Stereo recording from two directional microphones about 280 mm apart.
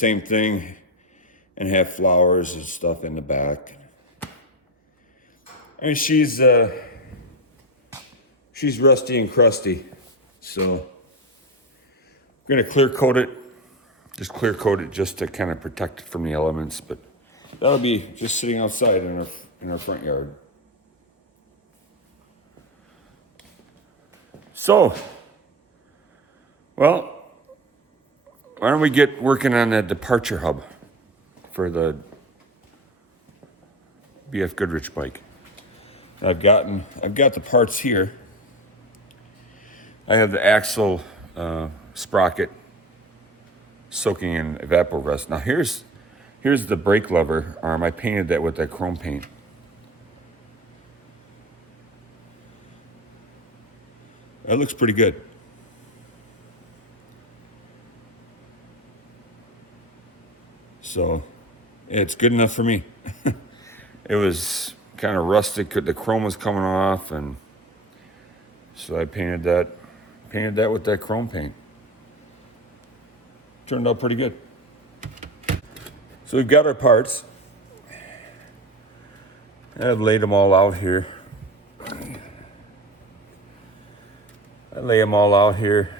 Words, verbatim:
Same thing, and have flowers and stuff in the back. And she's uh, she's rusty and crusty, so I'm gonna clear coat it. Just clear coat it just to kind of protect it from the elements, but that'll be just sitting outside in our in our front yard. So, well, why don't we get working on the departure hub for the B F Goodrich bike? I've gotten, I've got the parts here. I have the axle uh, sprocket soaking in Evapo-Rust. Now here's, here's the brake lever arm. I painted that with that chrome paint. That looks pretty good. So it's good enough for me. It was kind of rustic, the chrome was coming off, and so I painted that, painted that with that chrome paint. Turned out pretty good. So we've got our parts. I've laid them all out here. I lay them all out here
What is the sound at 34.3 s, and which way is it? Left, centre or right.
Speech, centre.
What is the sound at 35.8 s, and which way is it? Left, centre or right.
A man's voice, left.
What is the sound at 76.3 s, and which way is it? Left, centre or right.
Speech, centre.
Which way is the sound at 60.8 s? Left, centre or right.
Left.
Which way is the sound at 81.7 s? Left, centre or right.
Centre.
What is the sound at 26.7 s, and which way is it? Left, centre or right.
A man's voice, centre.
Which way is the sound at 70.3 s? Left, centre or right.
Centre.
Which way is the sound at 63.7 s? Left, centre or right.
Centre.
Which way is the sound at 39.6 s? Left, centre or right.
Left.